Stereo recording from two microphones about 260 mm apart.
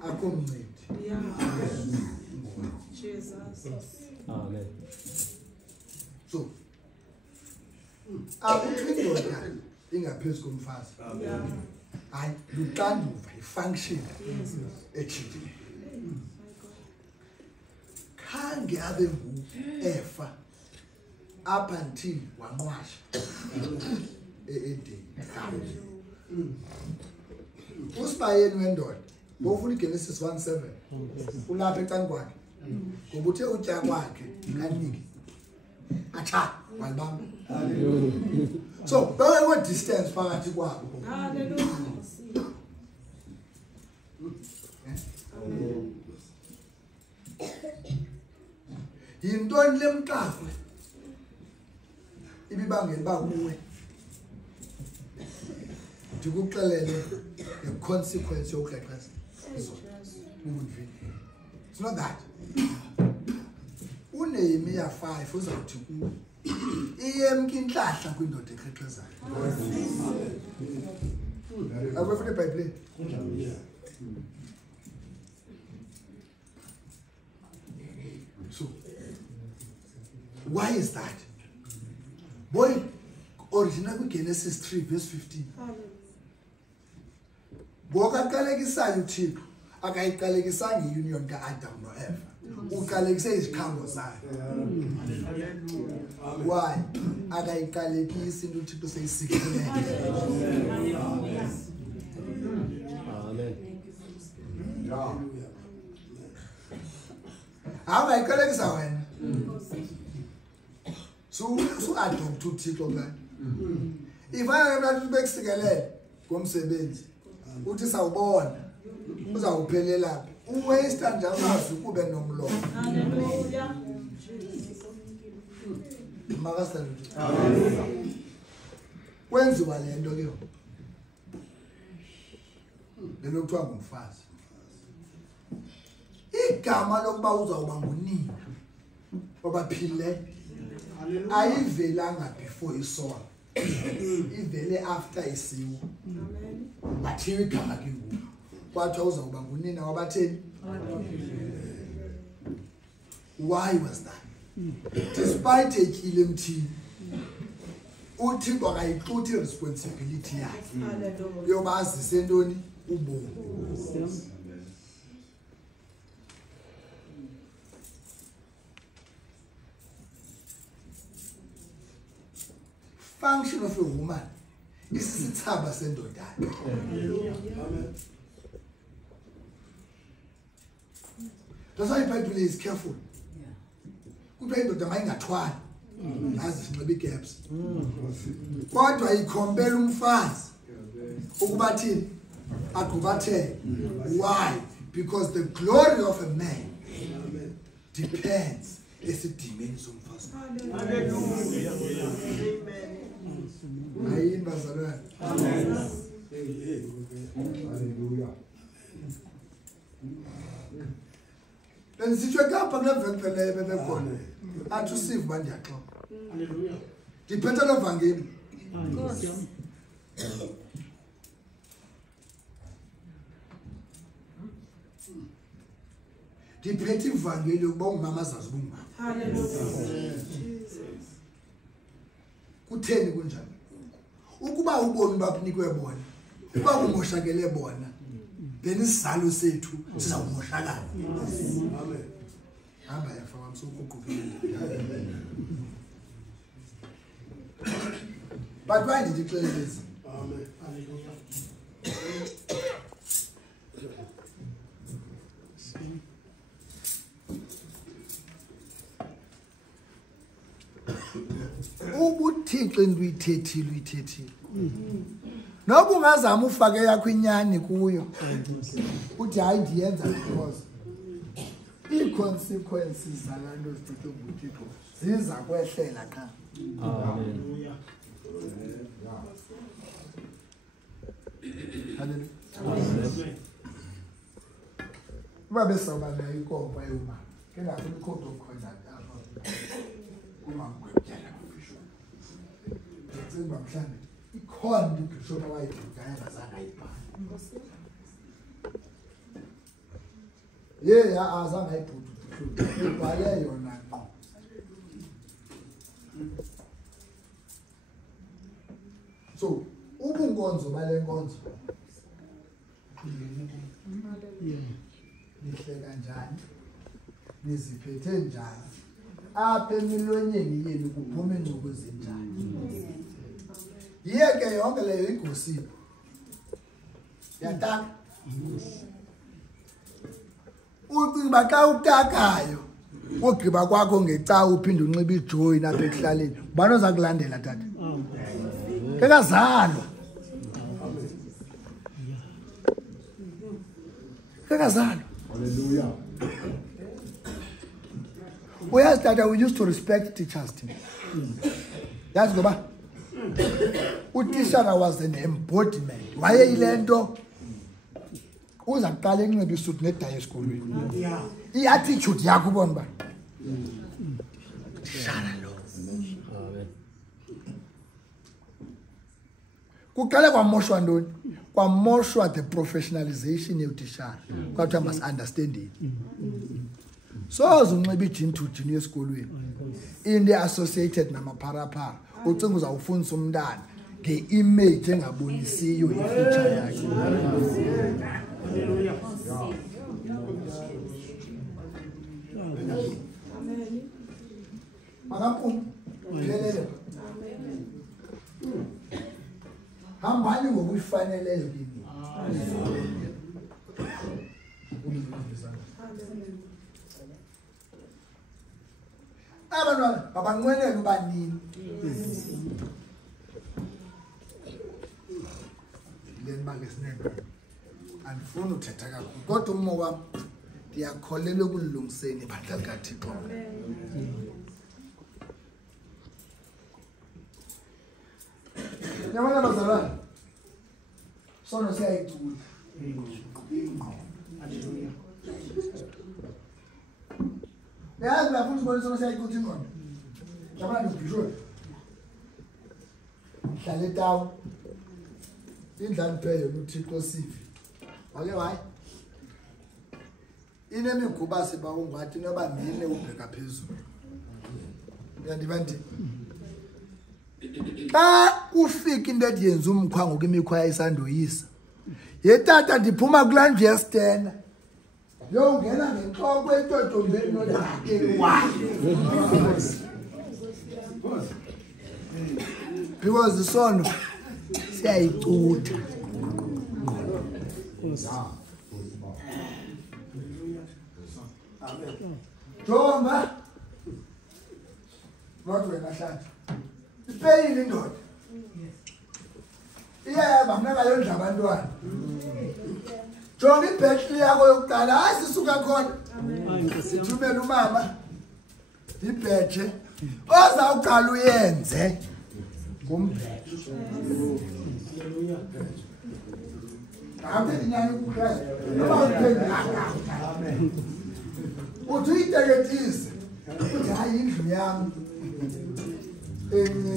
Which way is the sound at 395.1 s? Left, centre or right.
Centre.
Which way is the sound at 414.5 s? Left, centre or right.
Right.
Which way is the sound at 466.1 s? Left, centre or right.
Centre.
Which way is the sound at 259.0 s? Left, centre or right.
Centre.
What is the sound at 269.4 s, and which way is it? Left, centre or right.
Speech, right.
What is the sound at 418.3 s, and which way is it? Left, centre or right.
Speech, centre.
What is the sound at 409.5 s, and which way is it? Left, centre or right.
Speech, centre.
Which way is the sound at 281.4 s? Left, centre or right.
Centre.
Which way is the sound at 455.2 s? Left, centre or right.
Centre.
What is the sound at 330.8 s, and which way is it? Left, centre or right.
A man's voice, centre.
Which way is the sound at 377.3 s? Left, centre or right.
Centre.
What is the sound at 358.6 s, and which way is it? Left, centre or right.
A man's voice, centre.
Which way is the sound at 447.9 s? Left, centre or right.
Centre.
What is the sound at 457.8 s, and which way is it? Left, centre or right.
Speech, centre.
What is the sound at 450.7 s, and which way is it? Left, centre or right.
Speech, centre.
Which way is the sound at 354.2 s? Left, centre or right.
Centre.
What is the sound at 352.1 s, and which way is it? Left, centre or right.
A man's voice, centre.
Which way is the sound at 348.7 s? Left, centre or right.
Centre.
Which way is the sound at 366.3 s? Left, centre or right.
Right.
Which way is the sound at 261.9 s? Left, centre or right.
Centre.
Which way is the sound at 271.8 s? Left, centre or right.
Centre.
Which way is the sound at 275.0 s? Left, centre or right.
Centre.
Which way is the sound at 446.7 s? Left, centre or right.
Centre.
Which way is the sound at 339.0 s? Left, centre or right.
Centre.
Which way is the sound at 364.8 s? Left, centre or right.
Centre.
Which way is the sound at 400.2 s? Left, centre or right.
Centre.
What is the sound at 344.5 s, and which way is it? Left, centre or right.
A man's voice, centre.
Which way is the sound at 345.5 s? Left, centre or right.
Left.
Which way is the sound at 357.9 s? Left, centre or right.
Centre.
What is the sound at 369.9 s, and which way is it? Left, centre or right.
Speech, centre.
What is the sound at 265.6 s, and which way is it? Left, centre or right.
A man's voice, centre.